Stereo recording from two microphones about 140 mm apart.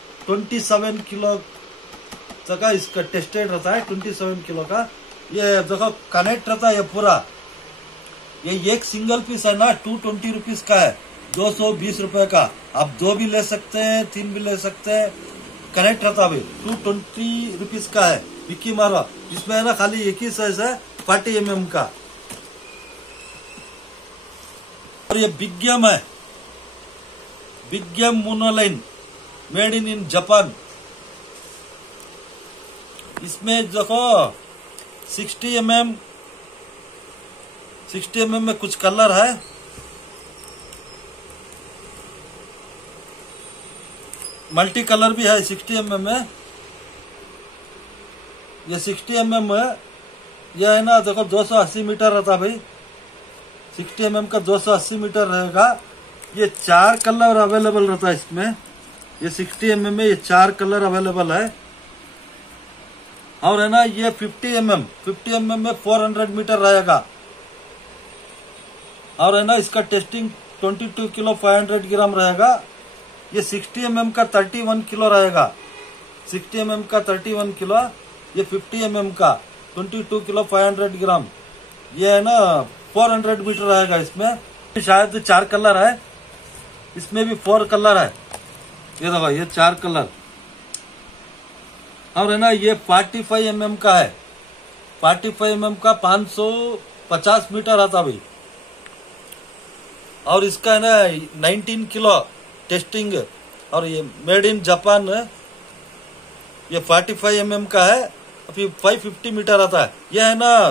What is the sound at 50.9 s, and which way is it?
Speech, 45° left (ahead or behind).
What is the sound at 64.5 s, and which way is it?
Speech, 30° left (ahead or behind).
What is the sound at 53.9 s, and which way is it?
Speech, 45° left (ahead or behind).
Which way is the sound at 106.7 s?
45° left (ahead or behind).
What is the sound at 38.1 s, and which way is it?
Speech, 40° left (ahead or behind).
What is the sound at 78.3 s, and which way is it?
Speech, 40° left (ahead or behind).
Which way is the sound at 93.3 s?
30° left (ahead or behind).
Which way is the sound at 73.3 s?
15° left (ahead or behind).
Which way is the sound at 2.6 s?
60° left (ahead or behind).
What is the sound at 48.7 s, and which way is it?
Speech, 40° left (ahead or behind).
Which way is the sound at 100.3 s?
40° left (ahead or behind).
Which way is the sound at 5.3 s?
40° left (ahead or behind).